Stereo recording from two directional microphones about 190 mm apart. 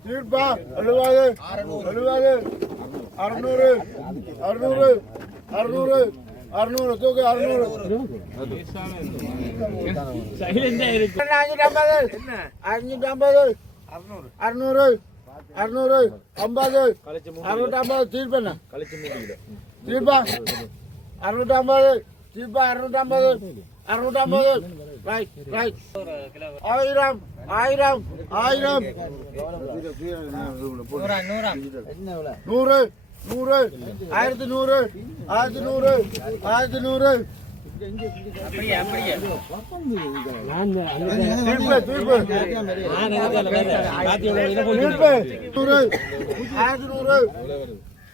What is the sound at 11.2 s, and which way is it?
A man's voice, 15° right (ahead or behind).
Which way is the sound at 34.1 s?
5° left (ahead or behind).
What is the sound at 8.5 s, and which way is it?
Speech, 25° left (ahead or behind).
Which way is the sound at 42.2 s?
40° left (ahead or behind).